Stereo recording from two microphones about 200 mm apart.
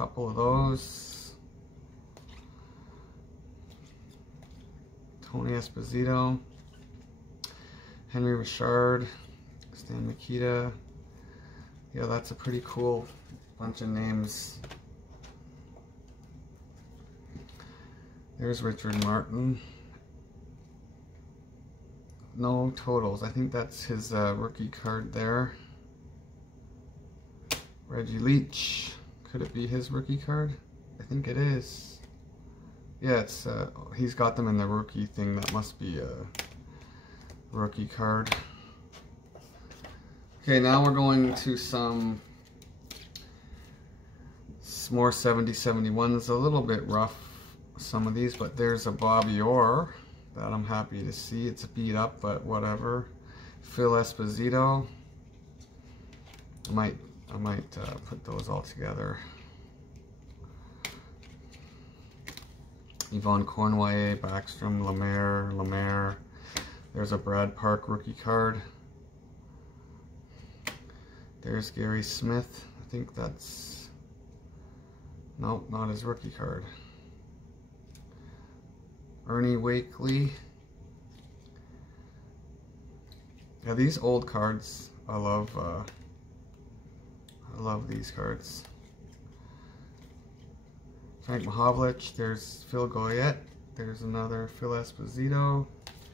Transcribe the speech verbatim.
couple of those. Tony Esposito, Henry Richard, Stan Mikita. Yeah, that's a pretty cool bunch of names. There's Richard Martin. No totals. I think that's his uh, rookie card there. Reggie Leach. Could it be his rookie card? I think it is. Yeah, it's uh, he's got them in the rookie thing. That must be a rookie card. Okay, now we're going to some more seventy seventy-ones. A little bit rough, some of these, but there's a Bobby Orr that I'm happy to see. It's beat up, but whatever. Phil Esposito. I might, I might uh, put those all together. Yvonne Cornway, Backstrom, Lemaire, Lemaire. There's a Brad Park rookie card. There's Gary Smith. I think that's... Nope, not his rookie card. Ernie Wakely. Yeah, these old cards, I love. Uh, I love these cards. Frank Mahovlich. There's Phil Goyette. There's another Phil Esposito.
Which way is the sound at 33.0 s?
20° left (ahead or behind).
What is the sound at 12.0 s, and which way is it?
Speech, 20° left (ahead or behind).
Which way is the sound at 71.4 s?
20° left (ahead or behind).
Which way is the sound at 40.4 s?
20° left (ahead or behind).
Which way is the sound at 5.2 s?
20° left (ahead or behind).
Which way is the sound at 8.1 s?
20° left (ahead or behind).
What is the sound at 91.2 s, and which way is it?
Speech, 20° left (ahead or behind).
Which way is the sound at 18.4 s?
20° left (ahead or behind).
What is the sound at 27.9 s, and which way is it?
A man's voice, 20° left (ahead or behind).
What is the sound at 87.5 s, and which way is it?
Speech, 15° left (ahead or behind).